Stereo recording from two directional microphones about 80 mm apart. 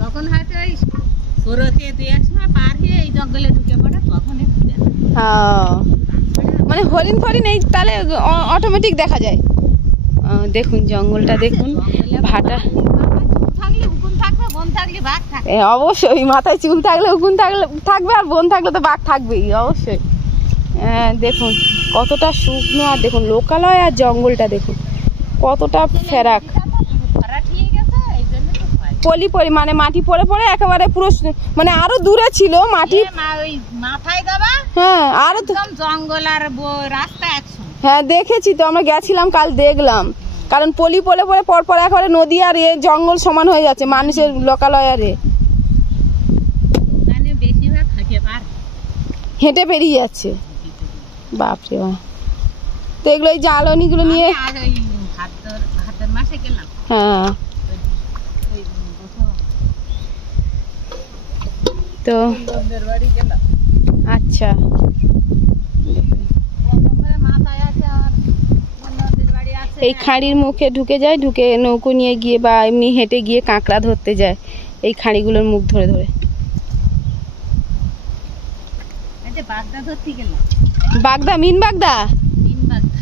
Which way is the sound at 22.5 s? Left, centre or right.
Centre.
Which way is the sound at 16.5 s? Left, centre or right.
Left.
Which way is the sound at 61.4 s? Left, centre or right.
Right.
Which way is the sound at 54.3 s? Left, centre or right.
Centre.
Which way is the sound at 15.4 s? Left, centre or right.
Left.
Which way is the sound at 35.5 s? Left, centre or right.
Centre.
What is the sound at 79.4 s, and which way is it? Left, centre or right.
Speech, right.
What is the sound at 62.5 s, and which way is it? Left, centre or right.
Speech, right.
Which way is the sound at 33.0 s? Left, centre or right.
Centre.